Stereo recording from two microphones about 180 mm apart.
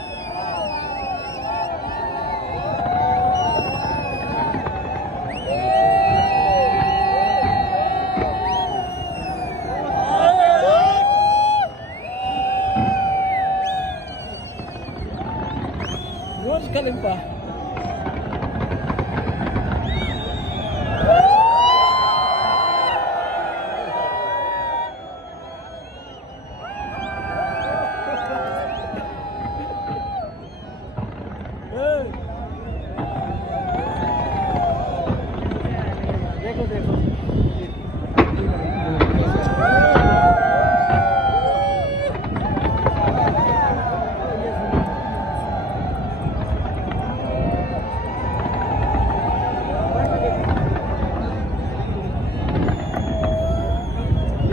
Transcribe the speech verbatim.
Galing pa. देखो देखो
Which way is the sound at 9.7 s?
30° left (ahead or behind).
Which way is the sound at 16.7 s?
40° left (ahead or behind).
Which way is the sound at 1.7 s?
60° left (ahead or behind).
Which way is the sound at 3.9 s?
60° left (ahead or behind).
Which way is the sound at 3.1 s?
20° left (ahead or behind).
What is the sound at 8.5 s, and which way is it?
Music, 60° left (ahead or behind).